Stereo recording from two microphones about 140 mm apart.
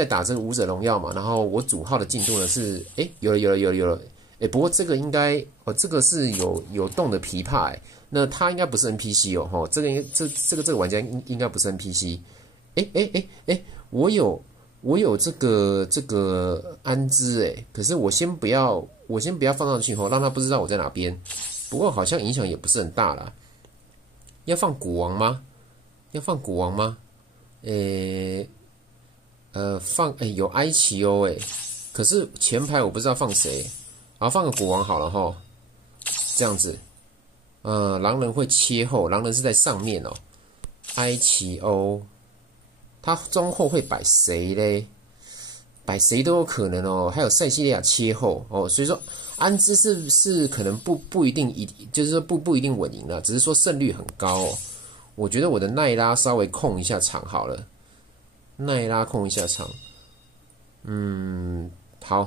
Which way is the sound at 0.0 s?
25° right (ahead or behind).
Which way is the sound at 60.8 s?
30° right (ahead or behind).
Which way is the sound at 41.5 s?
40° right (ahead or behind).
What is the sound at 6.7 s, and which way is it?
Speech, 20° right (ahead or behind).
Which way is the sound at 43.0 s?
30° right (ahead or behind).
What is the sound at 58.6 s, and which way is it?
Speech, 40° right (ahead or behind).